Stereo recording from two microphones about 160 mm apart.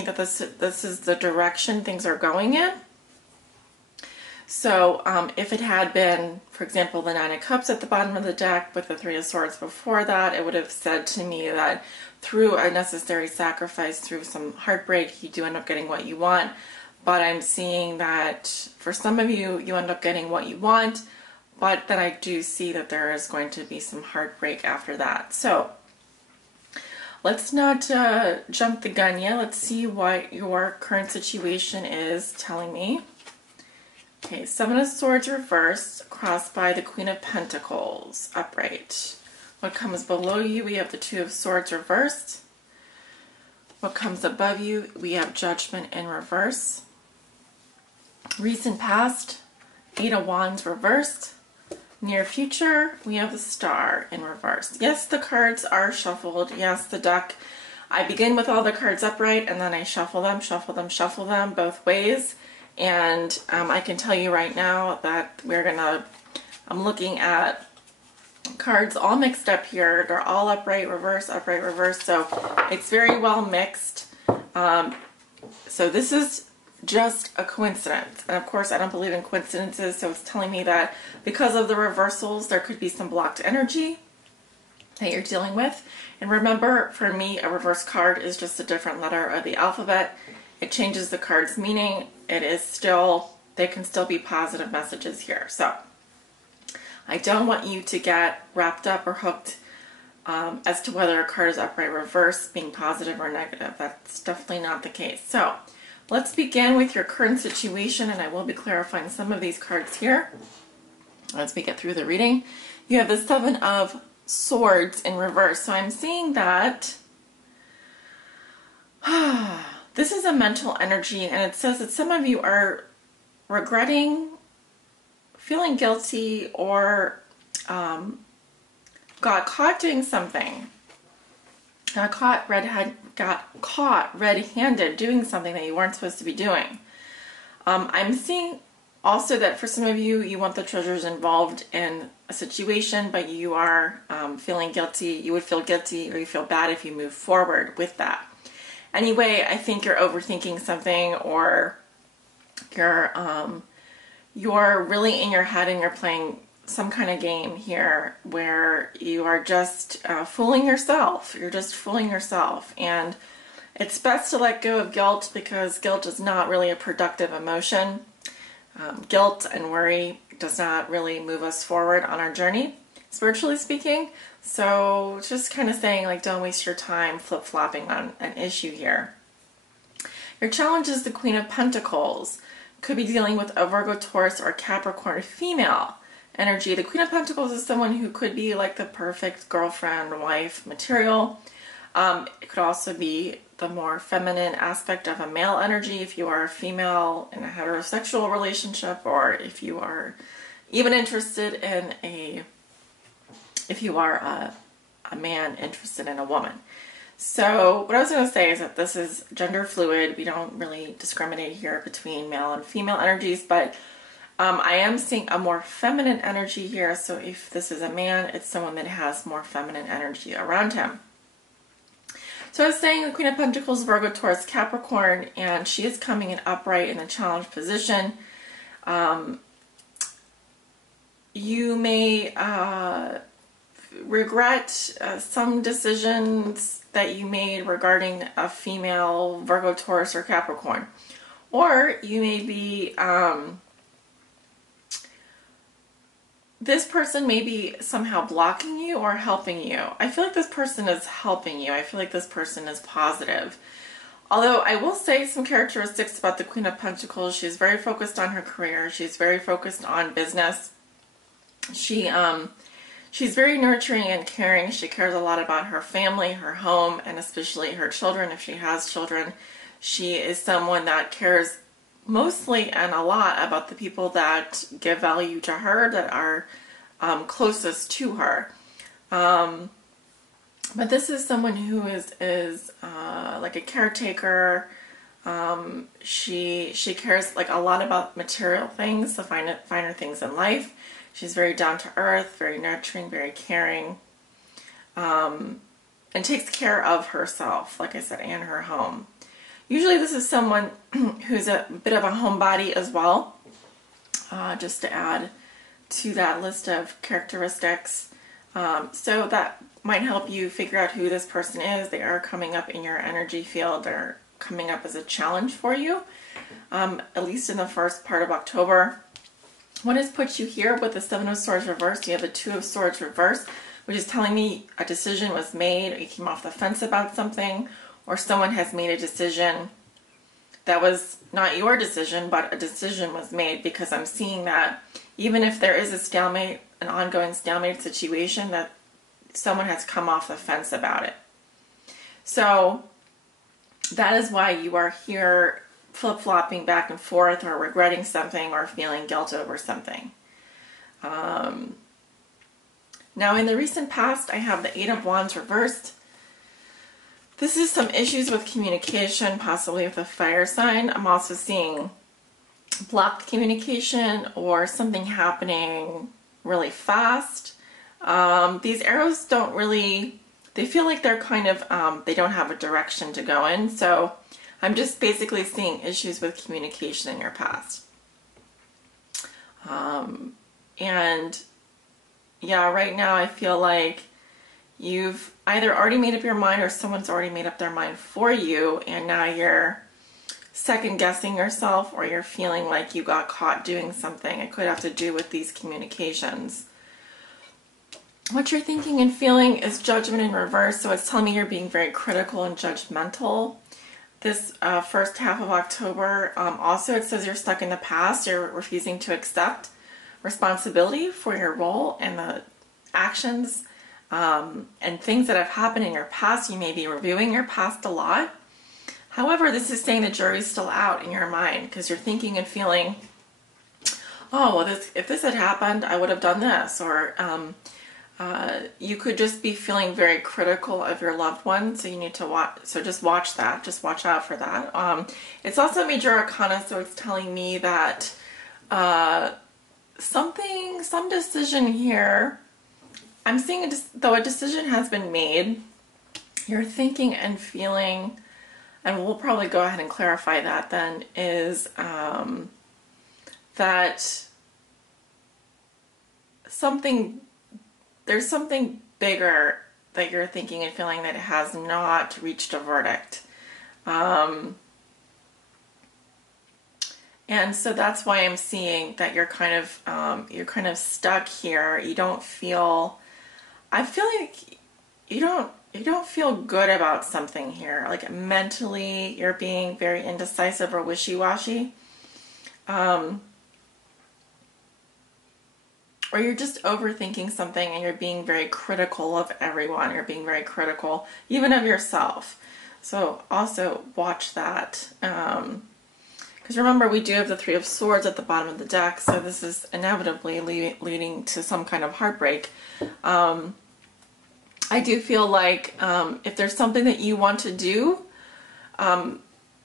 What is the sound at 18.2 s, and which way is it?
Speech, 5° right (ahead or behind).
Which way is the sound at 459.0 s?
15° right (ahead or behind).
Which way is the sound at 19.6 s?
15° right (ahead or behind).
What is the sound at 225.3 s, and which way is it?
Speech, 15° right (ahead or behind).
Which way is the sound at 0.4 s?
20° right (ahead or behind).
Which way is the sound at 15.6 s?
10° right (ahead or behind).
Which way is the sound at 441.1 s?
20° left (ahead or behind).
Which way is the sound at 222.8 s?
15° right (ahead or behind).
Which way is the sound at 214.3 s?
15° right (ahead or behind).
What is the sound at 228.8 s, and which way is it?
Speech, 15° right (ahead or behind).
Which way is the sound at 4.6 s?
20° right (ahead or behind).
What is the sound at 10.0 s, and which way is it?
Speech, 20° right (ahead or behind).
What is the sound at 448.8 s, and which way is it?
Speech, 15° right (ahead or behind).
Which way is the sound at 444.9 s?
15° right (ahead or behind).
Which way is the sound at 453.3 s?
20° right (ahead or behind).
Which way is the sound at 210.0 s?
15° right (ahead or behind).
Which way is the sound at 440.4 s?
Centre (ahead or behind).